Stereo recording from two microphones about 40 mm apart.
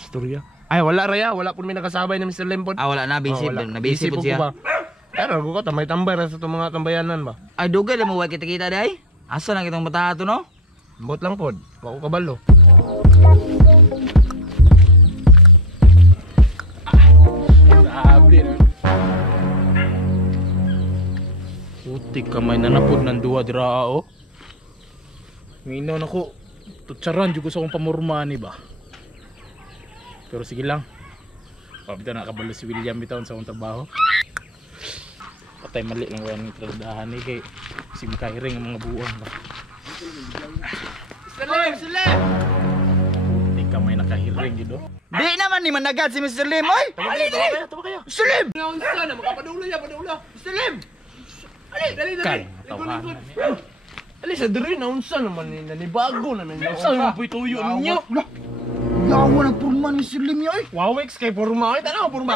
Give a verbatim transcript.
istorya. Ay wala raya, wala pud may nakasabay ni Mister Lempod. Ah wala na, busy, oh, na busy pud siya. Pero ko ta may tambay ra sa itong mga tambayanan ba. Ay dugay na mo wa kita-kita day. Asa na kitong matato no? Bot lang pod. Wa ko kabalo. Grabe. Putik kamay na napod ng duwa dira o. Minaw nako. Tutsaran jud ko sa akong pamurmani ba. Pero sige lang. Pabita nakabalo si William bitaon sa akong trabaho. Patay mali lang wayan ng tradahan ni kay sim kairing ang mga buwang ba. Salim, salim. Putik kamay nakahiring gid do. Di naman ni managad si Mister Lim oy. Ali dali. Tama kayo. Salim. Ngaunsa na makapadulo ya, padulo. Salim. Ali dali dali. Ali sa diri na unsa naman ni nanibago na nang unsa man puy tuyo ninyo. Yawa na purma ni Mister Lim oy. Wawex kay purma oy, tanaw purma.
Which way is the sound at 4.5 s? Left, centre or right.
Right.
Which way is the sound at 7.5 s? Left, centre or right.
Centre.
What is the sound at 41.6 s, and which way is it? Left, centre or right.
Music, right.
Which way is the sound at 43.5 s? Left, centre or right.
Centre.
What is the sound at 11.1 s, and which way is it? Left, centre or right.
Speech, right.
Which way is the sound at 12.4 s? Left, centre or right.
Centre.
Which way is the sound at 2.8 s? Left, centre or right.
Centre.